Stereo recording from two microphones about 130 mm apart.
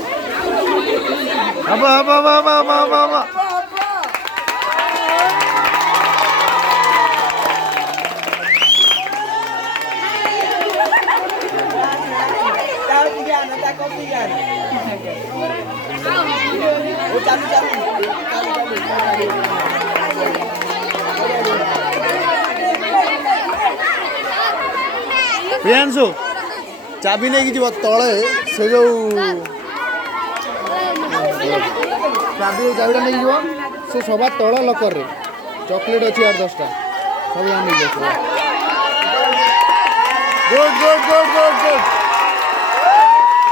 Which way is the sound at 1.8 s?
20° right (ahead or behind).